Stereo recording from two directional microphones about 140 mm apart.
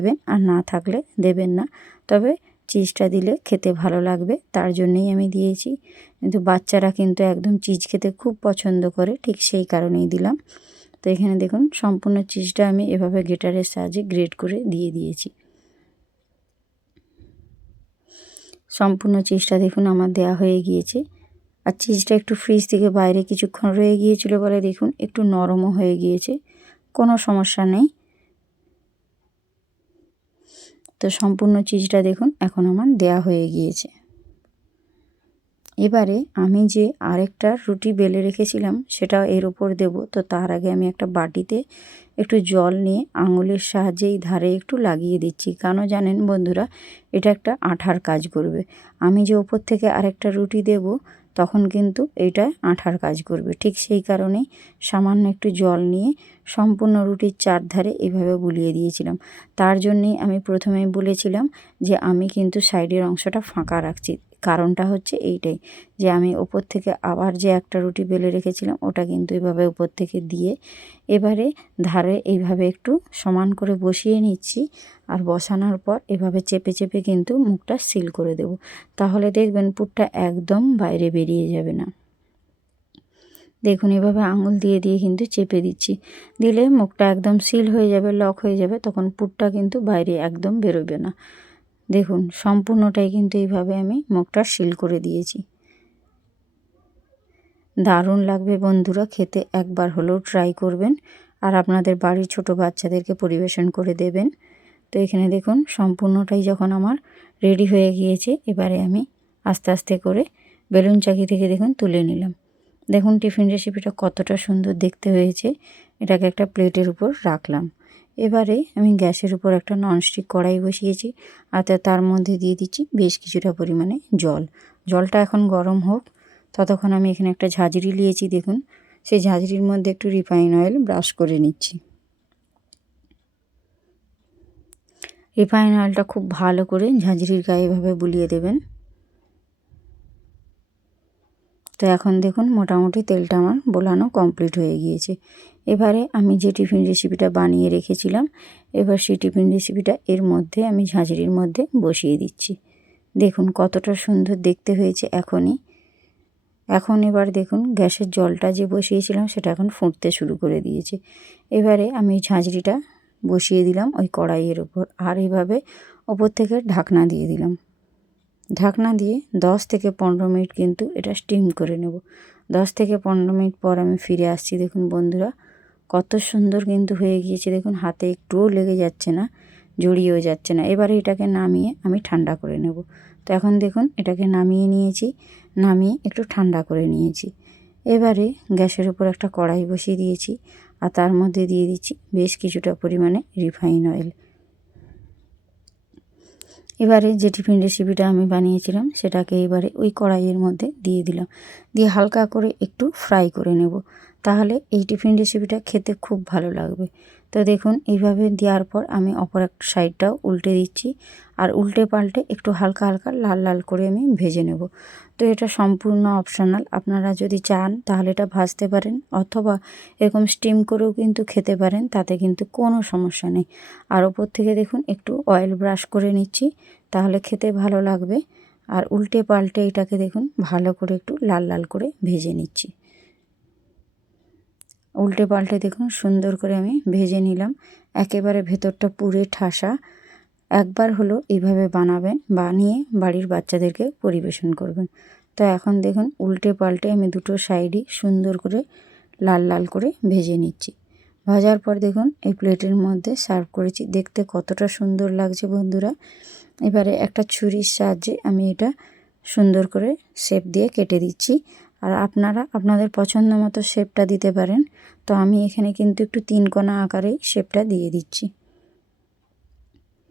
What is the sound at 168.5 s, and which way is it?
Speech, 25° right (ahead or behind).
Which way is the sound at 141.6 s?
15° right (ahead or behind).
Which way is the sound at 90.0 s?
10° right (ahead or behind).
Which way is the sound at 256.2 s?
15° right (ahead or behind).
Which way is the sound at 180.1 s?
15° right (ahead or behind).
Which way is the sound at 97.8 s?
15° right (ahead or behind).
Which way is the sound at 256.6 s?
30° right (ahead or behind).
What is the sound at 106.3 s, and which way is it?
A woman's voice, 15° right (ahead or behind).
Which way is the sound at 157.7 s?
15° right (ahead or behind).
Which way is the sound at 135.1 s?
15° right (ahead or behind).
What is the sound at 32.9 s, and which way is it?
A woman's voice, 25° right (ahead or behind).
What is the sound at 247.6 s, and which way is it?
Speech, 15° right (ahead or behind).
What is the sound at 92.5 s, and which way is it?
A woman's voice, centre (ahead or behind).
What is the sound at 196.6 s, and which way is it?
Speech, 15° right (ahead or behind).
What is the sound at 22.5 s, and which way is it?
Speech, 15° right (ahead or behind).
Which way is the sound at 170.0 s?
10° right (ahead or behind).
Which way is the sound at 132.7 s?
15° right (ahead or behind).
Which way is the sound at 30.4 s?
Centre (ahead or behind).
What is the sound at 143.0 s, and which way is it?
A woman's voice, 25° right (ahead or behind).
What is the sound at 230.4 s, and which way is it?
Speech, 25° right (ahead or behind).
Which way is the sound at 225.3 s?
15° right (ahead or behind).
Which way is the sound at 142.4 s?
5° right (ahead or behind).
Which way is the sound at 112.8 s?
10° right (ahead or behind).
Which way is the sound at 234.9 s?
15° right (ahead or behind).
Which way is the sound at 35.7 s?
30° right (ahead or behind).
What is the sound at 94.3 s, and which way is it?
Speech, 20° right (ahead or behind).